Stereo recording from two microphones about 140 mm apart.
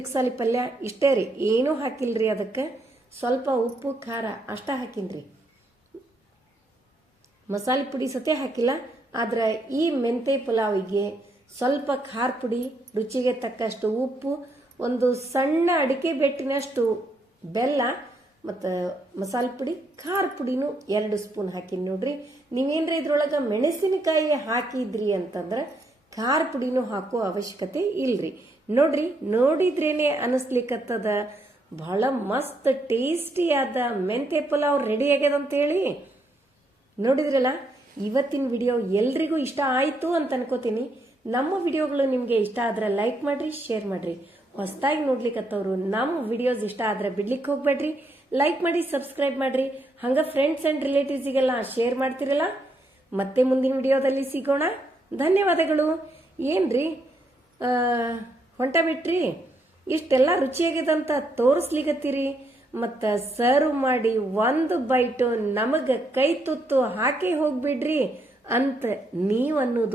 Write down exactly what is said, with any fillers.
ಮಸಾಲೆ ಪಲ್ಯ ಇಷ್ಟೇ ರೀ, ಏನೂ ಹಾಕಿಲ್ರಿ. ಅದಕ್ಕೆ ಸ್ವಲ್ಪ ಉಪ್ಪು ಖಾರ ಅಷ್ಟ ಹಾಕಿನ್ರಿ, ಮಸಾಲೆ ಪುಡಿ ಸತೆ ಹಾಕಿಲ್ಲ. ಆದ್ರೆ ಈ ಮೆಂತೆ ಪುಲಾವಿಗೆ ಸ್ವಲ್ಪ ಖಾರ ಪುಡಿ, ರುಚಿಗೆ ತಕ್ಕಷ್ಟು ಉಪ್ಪು, ಒಂದು ಸಣ್ಣ ಅಡಿಕೆ ಬೆಟ್ಟಿನಷ್ಟು ಬೆಲ್ಲ ಮತ್ತು ಮಸಾಲೆ ಪುಡಿ, ಖಾರ ಪುಡಿನೂ ಎರಡು ಸ್ಪೂನ್ ಹಾಕಿನಿ ನೋಡ್ರಿ. ನೀವೇನ್ರಿ ಇದ್ರೊಳಗೆ ಮೆಣಸಿನಕಾಯಿ ಹಾಕಿದ್ರಿ ಅಂತಂದ್ರೆ ಖಾರ ಪುಡಿನೂ ಹಾಕೋ ಅವಶ್ಯಕತೆ ಇಲ್ರಿ. ನೋಡ್ರಿ, ನೋಡಿದ್ರೇನೆ ಅನಿಸ್ಲಿಕ್ಕತ್ತದ ಬಹಳ ಮಸ್ತ್ ಟೇಸ್ಟಿಯಾದ ಮೆಂತೆ ಪಲಾವ್ ರೆಡಿ ಆಗ್ಯದ ಅಂತ ಹೇಳಿ. ನೋಡಿದ್ರಲ್ಲ, ಇವತ್ತಿನ ವಿಡಿಯೋ ಎಲ್ರಿಗೂ ಇಷ್ಟ ಆಯಿತು ಅಂತ ಅನ್ಕೋತೀನಿ. ನಮ್ಮ ವಿಡಿಯೋಗಳು ನಿಮಗೆ ಇಷ್ಟ ಆದ್ರೆ ಲೈಕ್ ಮಾಡ್ರಿ, ಶೇರ್ ಮಾಡ್ರಿ. ಹೊಸದಾಗಿ ನೋಡ್ಲಿಕ್ಕತ್ತವ್ರು ನಮ್ಮ ವಿಡಿಯೋಸ್ ಇಷ್ಟ ಆದ್ರೆ ಬಿಡ್ಲಿಕ್ಕೆ ಹೋಗ್ಬೇಡ್ರಿ, ಲೈಕ್ ಮಾಡಿ, ಸಬ್ಸ್ಕ್ರೈಬ್ ಮಾಡ್ರಿ. ಹಂಗ ಫ್ರೆಂಡ್ಸ್ ಅಂಡ್ ರಿಲೇಟಿವ್ಸ್ಗೆಲ್ಲ ಶೇರ್ ಮಾಡ್ತಿರಲ್ಲ. ಮತ್ತೆ ಮುಂದಿನ ವಿಡಿಯೋದಲ್ಲಿ ಸಿಗೋಣ. ಧನ್ಯವಾದಗಳು. ಏನ್ರಿ ಹೊಂಟ ಬಿಟ್ರಿ, ಇಷ್ಟೆಲ್ಲ ರುಚಿಯಾಗ್ಯದಂತ ತೋರಿಸ್ಲಿಕತ್ತೀರಿ, ಮತ್ತ ಸರ್ವ್ ಮಾಡಿ ಒಂದು ಬೈಟು ನಮಗ ಕೈ ತುತ್ತು ಹಾಕಿ ಹೋಗ್ಬಿಡ್ರಿ ಅಂತ ನೀವ್ ಅನ್ನೋದು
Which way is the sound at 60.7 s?
20° right (ahead or behind).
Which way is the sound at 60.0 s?
20° right (ahead or behind).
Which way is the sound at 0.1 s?
20° right (ahead or behind).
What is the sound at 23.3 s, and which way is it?
A woman's voice, 25° right (ahead or behind).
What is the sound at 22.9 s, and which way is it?
A woman's voice, 20° right (ahead or behind).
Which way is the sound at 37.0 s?
25° right (ahead or behind).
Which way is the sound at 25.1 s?
25° right (ahead or behind).